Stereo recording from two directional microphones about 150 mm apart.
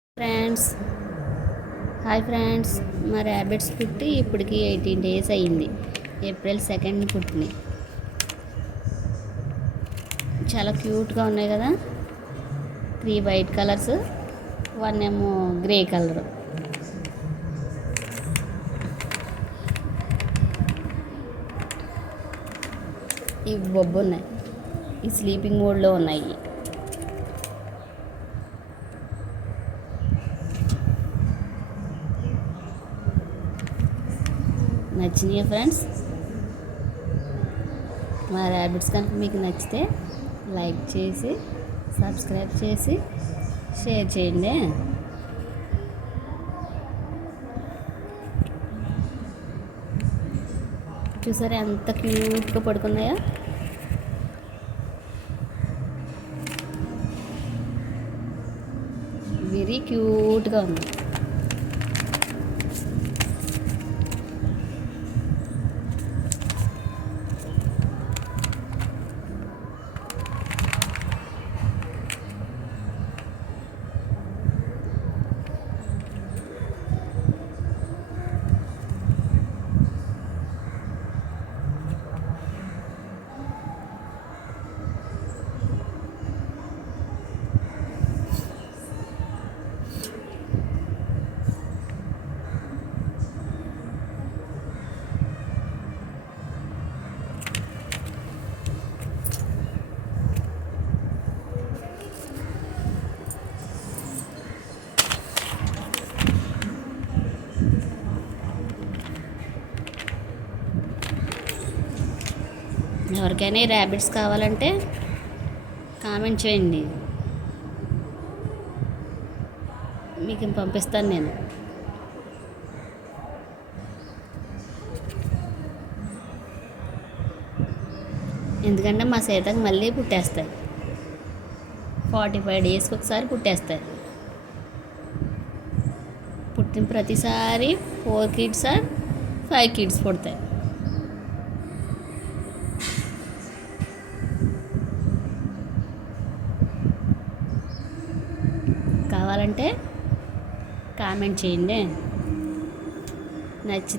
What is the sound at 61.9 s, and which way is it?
Typing, 20° right (ahead or behind).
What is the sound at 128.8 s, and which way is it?
A woman's voice, 5° right (ahead or behind).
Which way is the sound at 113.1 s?
Centre (ahead or behind).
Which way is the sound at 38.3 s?
10° right (ahead or behind).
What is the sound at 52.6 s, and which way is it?
Speech, 10° right (ahead or behind).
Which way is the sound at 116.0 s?
Centre (ahead or behind).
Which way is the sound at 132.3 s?
10° right (ahead or behind).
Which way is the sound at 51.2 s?
10° right (ahead or behind).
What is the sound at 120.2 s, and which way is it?
A woman's voice, centre (ahead or behind).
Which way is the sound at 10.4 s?
5° right (ahead or behind).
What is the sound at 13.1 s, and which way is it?
A woman's voice, 5° right (ahead or behind).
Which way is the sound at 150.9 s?
10° right (ahead or behind).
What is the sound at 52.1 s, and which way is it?
Speech, 5° left (ahead or behind).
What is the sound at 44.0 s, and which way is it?
Speech, 15° right (ahead or behind).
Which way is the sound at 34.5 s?
10° right (ahead or behind).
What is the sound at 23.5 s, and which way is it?
A woman's voice, 5° right (ahead or behind).